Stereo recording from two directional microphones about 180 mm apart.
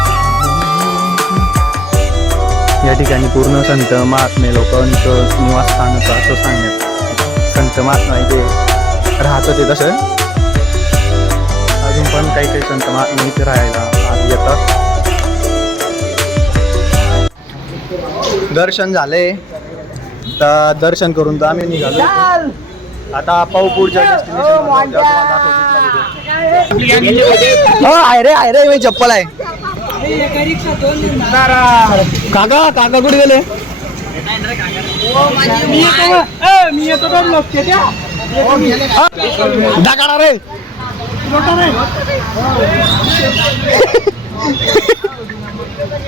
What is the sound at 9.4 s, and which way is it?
Speech, centre (ahead or behind).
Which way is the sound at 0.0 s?
Centre (ahead or behind).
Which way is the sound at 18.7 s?
25° left (ahead or behind).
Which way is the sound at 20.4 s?
20° left (ahead or behind).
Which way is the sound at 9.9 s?
Centre (ahead or behind).